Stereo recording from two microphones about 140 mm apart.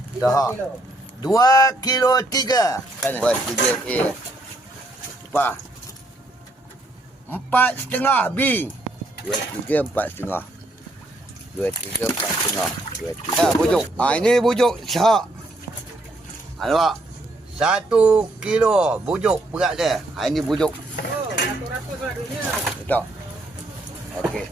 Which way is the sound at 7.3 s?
15° left (ahead or behind).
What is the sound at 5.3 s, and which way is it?
Speech, 15° left (ahead or behind).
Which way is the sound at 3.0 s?
5° left (ahead or behind).